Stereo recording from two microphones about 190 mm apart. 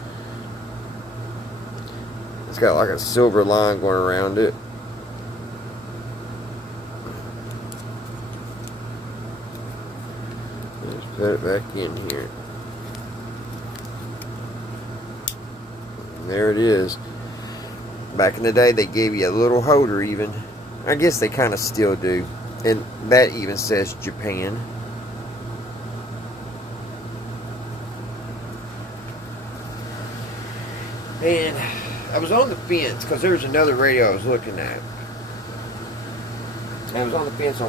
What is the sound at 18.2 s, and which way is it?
Speech, 15° left (ahead or behind).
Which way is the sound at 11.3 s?
20° left (ahead or behind).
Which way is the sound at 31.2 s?
45° left (ahead or behind).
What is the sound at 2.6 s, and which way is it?
Speech, 15° left (ahead or behind).